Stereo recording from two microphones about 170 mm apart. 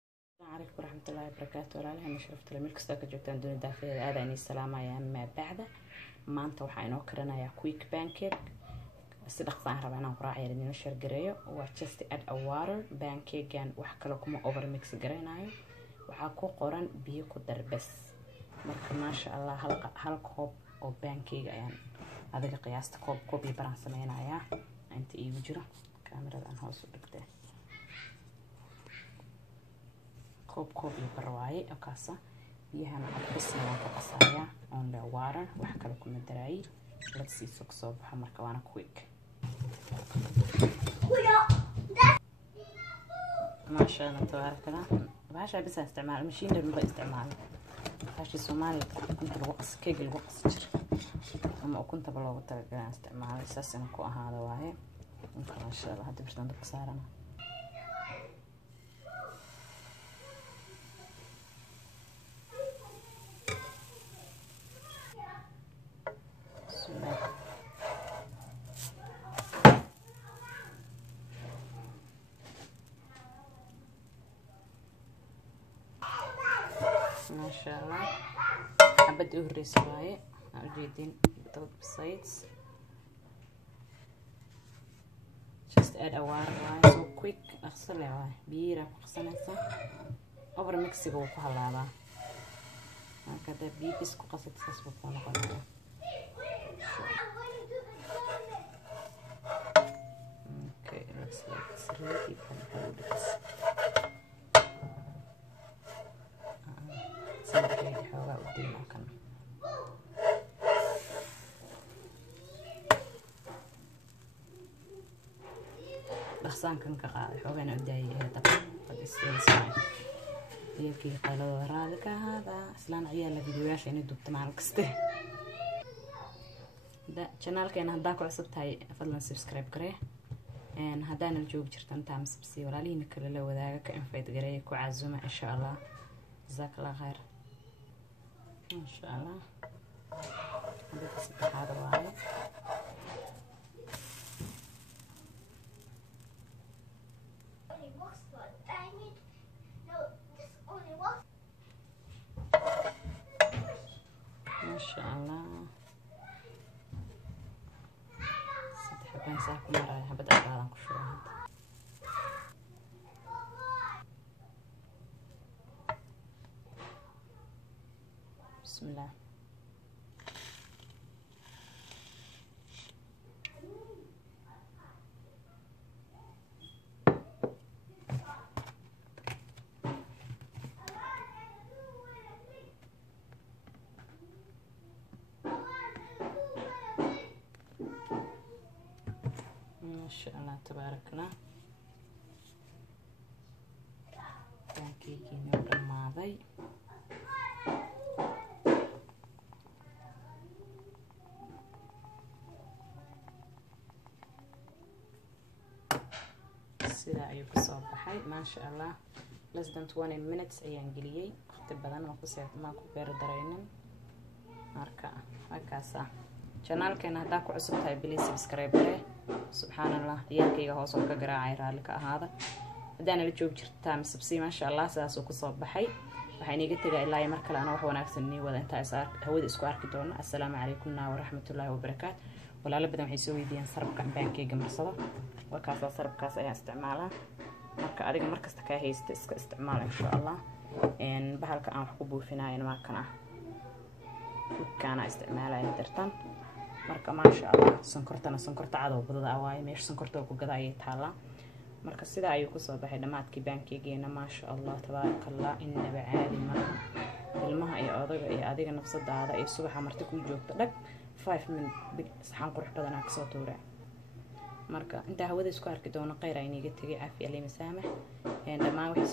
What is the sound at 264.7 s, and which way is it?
Speech, 5° right (ahead or behind).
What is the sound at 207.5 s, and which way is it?
Speech, 20° right (ahead or behind).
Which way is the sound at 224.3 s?
Centre (ahead or behind).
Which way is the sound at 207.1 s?
25° right (ahead or behind).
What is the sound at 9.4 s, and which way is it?
Speech, 10° right (ahead or behind).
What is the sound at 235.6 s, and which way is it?
Speech, 5° right (ahead or behind).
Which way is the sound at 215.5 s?
15° right (ahead or behind).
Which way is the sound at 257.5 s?
5° right (ahead or behind).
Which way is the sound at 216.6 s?
Centre (ahead or behind).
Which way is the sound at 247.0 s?
15° right (ahead or behind).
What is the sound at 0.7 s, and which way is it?
Speech, 10° right (ahead or behind).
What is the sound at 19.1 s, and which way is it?
Speech, 10° right (ahead or behind).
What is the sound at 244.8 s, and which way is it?
Speech, 10° right (ahead or behind).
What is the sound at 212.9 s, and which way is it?
Speech, 25° right (ahead or behind).